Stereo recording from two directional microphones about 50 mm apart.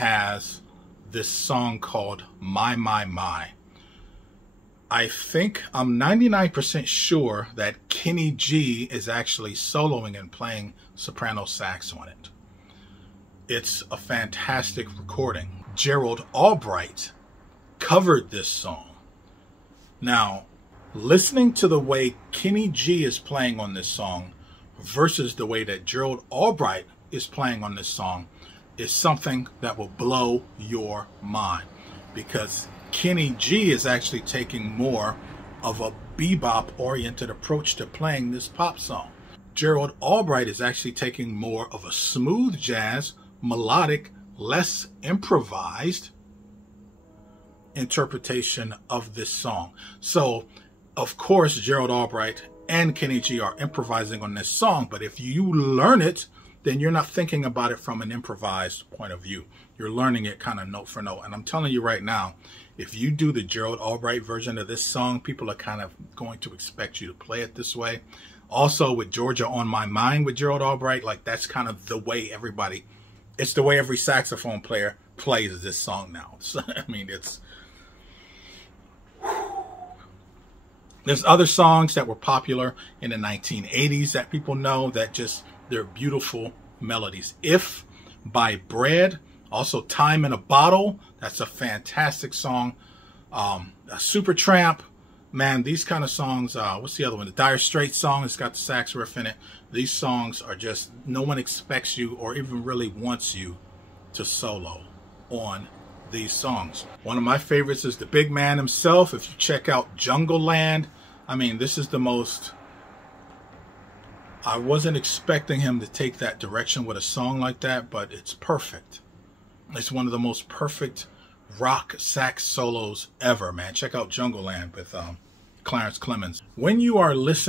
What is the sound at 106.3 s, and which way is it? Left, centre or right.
Speech, right.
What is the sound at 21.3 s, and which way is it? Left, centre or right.
A man's voice, right.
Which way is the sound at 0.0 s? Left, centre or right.
Right.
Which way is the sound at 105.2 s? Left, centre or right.
Right.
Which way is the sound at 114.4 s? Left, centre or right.
Right.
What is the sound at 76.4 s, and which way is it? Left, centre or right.
Speech, right.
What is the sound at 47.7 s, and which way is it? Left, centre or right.
Speech, right.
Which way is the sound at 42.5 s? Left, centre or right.
Right.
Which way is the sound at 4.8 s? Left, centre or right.
Right.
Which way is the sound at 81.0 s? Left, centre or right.
Right.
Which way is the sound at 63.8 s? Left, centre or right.
Right.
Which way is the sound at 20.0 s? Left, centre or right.
Right.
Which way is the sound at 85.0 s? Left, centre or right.
Right.